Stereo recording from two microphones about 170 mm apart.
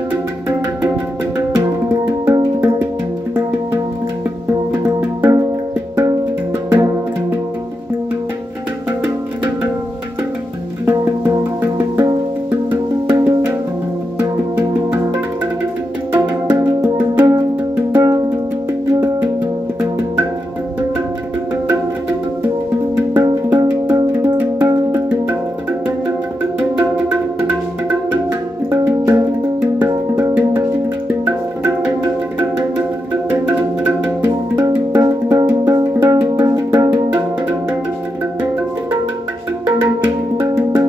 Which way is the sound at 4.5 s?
15° right (ahead or behind).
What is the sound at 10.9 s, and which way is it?
Music, 15° right (ahead or behind).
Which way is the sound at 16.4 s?
15° right (ahead or behind).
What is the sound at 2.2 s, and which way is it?
Music, 15° right (ahead or behind).